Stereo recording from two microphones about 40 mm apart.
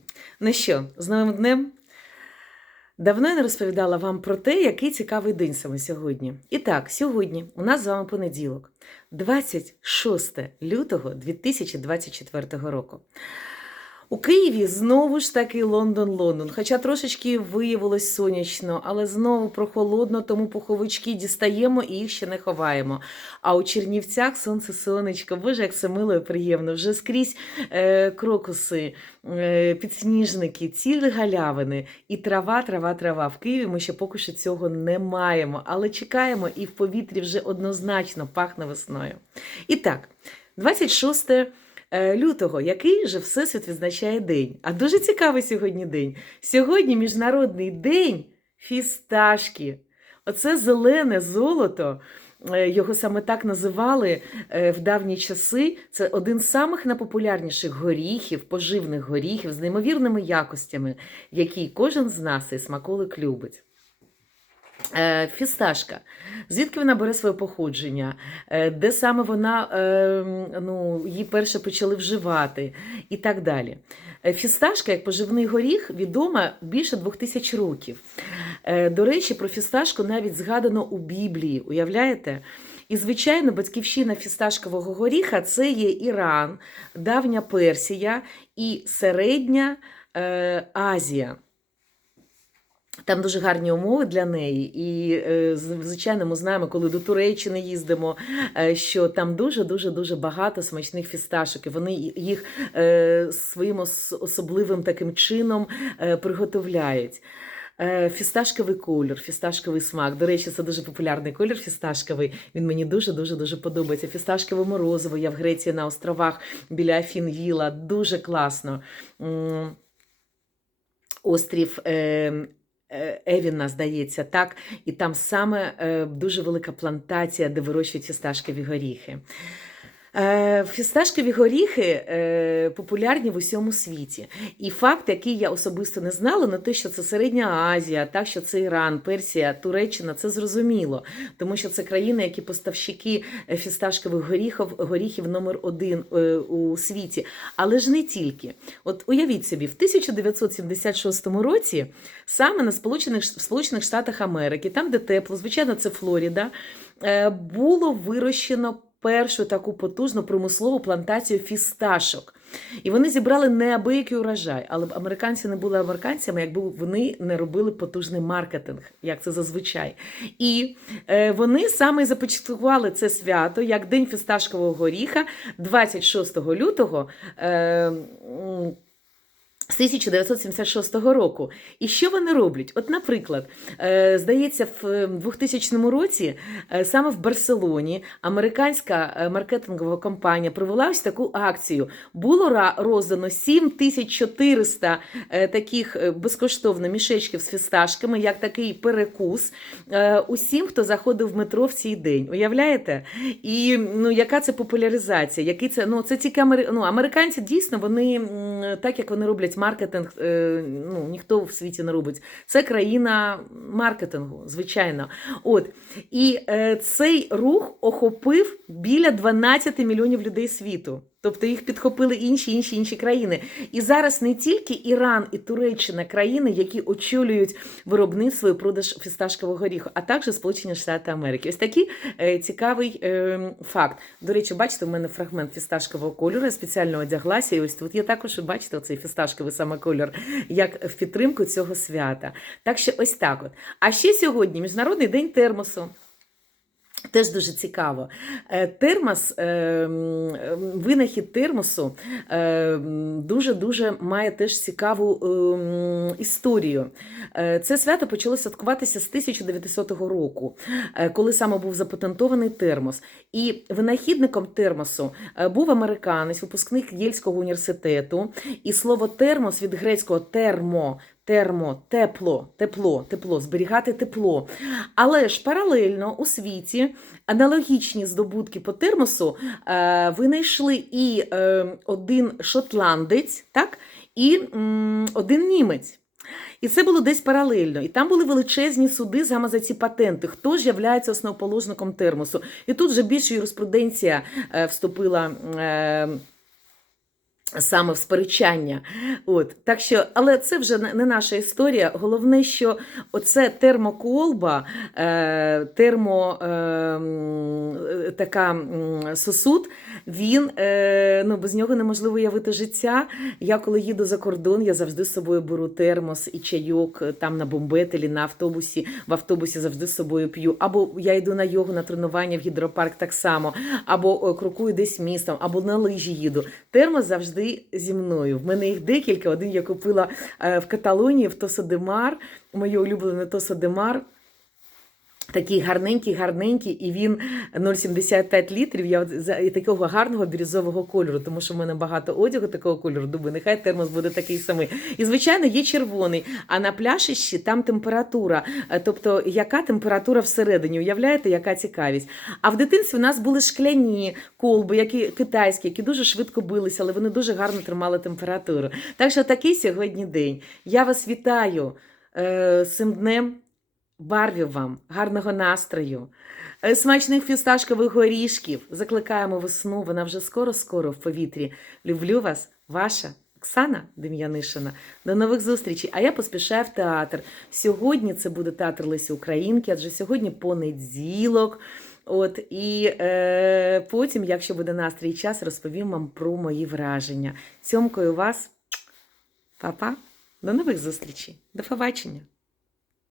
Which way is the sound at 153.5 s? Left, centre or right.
Centre.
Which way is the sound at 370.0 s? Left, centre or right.
Right.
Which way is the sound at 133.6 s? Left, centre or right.
Right.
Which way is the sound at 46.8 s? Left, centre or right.
Right.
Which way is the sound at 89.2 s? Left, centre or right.
Centre.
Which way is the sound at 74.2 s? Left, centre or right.
Right.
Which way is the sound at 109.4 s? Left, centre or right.
Right.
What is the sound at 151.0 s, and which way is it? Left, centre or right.
Speech, centre.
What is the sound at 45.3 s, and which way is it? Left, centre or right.
Speech, right.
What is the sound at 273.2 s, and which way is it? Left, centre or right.
Speech, right.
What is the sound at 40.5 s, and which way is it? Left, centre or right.
A woman's voice, centre.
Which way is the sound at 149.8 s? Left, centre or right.
Right.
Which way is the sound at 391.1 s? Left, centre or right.
Centre.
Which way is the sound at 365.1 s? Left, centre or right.
Right.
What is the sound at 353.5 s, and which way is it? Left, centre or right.
A woman's voice, right.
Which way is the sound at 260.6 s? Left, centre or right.
Right.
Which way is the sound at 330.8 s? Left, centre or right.
Right.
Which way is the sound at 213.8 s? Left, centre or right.
Right.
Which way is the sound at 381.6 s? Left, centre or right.
Right.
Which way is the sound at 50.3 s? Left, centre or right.
Right.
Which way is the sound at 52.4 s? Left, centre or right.
Right.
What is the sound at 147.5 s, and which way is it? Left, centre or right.
Speech, right.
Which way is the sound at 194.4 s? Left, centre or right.
Centre.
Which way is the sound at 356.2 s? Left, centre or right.
Right.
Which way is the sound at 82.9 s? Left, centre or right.
Right.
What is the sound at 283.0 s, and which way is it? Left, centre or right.
A woman's voice, centre.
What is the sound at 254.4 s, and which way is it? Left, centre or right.
Speech, right.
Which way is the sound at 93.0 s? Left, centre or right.
Centre.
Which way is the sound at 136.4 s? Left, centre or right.
Right.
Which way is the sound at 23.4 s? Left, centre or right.
Centre.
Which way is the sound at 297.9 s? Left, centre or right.
Right.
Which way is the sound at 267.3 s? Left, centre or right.
Right.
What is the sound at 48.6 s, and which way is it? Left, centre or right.
Speech, right.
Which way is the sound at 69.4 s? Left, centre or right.
Right.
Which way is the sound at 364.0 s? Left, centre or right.
Right.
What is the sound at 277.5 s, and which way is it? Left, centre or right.
Speech, right.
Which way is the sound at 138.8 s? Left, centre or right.
Right.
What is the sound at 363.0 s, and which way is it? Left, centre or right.
Speech, centre.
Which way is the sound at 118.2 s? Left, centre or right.
Right.